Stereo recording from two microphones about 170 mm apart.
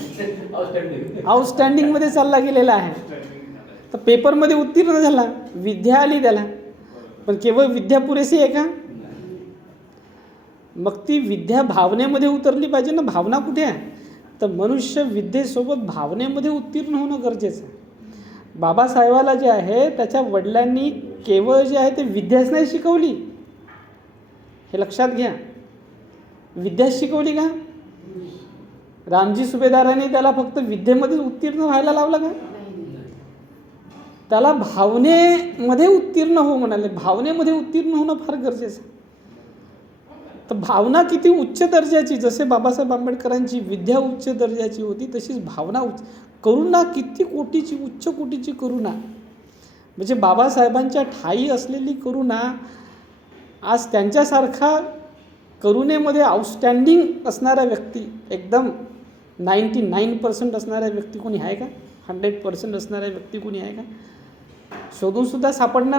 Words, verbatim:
आउटस्टँडिंगमध्ये चालला गेलेला आहे. तर पेपरमध्ये उत्तीर्ण झाला, विद्या आली त्याला, पण केवळ विद्या पुरेशी आहे का? मग ती विद्या भावनेमध्ये उतरली पाहिजे ना. भावना कुठे आहे? तर मनुष्य विद्येसोबत भावनेमध्ये उत्तीर्ण होणं गरजेचं आहे. बाबासाहेबाला जे आहे त्याच्या वडिलांनी केवळ जे आहे ते विद्याच नाही शिकवली, हे लक्षात घ्या. विद्याच शिकवली का? रामजी सुभेदारांनी त्याला फक्त विद्येमध्ये उत्तीर्ण व्हायला लावलं का? त्याला भावनेमध्ये उत्तीर्ण हो म्हणाले. भावनेमध्ये उत्तीर्ण होणं फार गरजेचं. तर भावना किती उच्च दर्जाची, जसे बाबासाहेब आंबेडकरांची विद्या उच्च दर्जाची होती तशीच भावना उच्च, करुणा किती कोटीची, उच्च कोटीची करुणा. म्हणजे बाबासाहेबांच्या ठाई असलेली करुणा आज त्यांच्यासारखा करुणेमध्ये आउटस्टँडिंग असणाऱ्या व्यक्ती, एकदम नाईंटी नाईन पर्सेंट असणाऱ्या व्यक्ती कोणी आहे का? हंड्रेड पर्सेंट असणाऱ्या व्यक्ती कोणी आहे का? शोधूनसुद्धा सापडणार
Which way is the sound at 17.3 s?
Centre (ahead or behind).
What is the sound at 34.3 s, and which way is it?
Speech, 15° right (ahead or behind).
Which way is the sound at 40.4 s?
20° right (ahead or behind).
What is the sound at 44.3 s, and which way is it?
A woman's voice, 20° right (ahead or behind).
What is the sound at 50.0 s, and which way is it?
A woman's voice, 20° right (ahead or behind).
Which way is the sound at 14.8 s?
20° right (ahead or behind).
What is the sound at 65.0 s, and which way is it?
A woman's voice, 25° right (ahead or behind).